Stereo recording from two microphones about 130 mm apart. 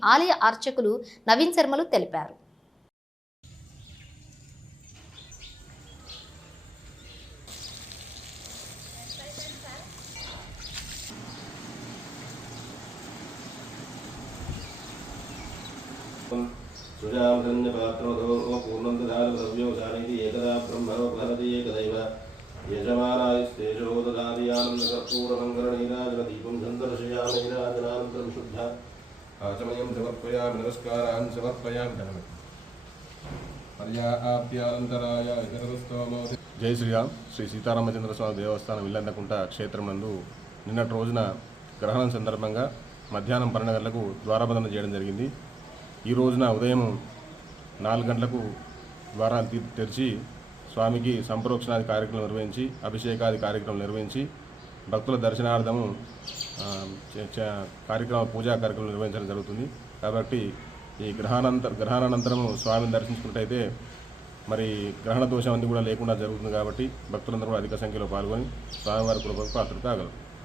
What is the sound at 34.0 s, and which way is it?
Speech, 35° left (ahead or behind).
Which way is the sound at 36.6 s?
5° right (ahead or behind).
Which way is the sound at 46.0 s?
10° right (ahead or behind).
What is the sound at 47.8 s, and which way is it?
A man's voice, 10° right (ahead or behind).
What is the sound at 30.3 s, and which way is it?
A man's voice, centre (ahead or behind).